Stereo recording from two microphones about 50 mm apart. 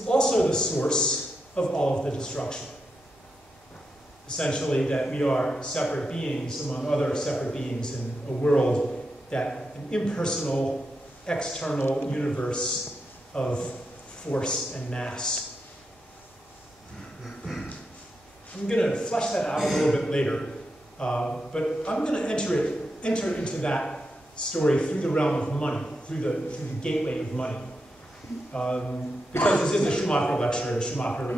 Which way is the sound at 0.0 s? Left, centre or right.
Centre.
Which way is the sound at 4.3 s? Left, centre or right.
Centre.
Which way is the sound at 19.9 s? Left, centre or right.
Centre.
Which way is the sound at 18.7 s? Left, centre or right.
Centre.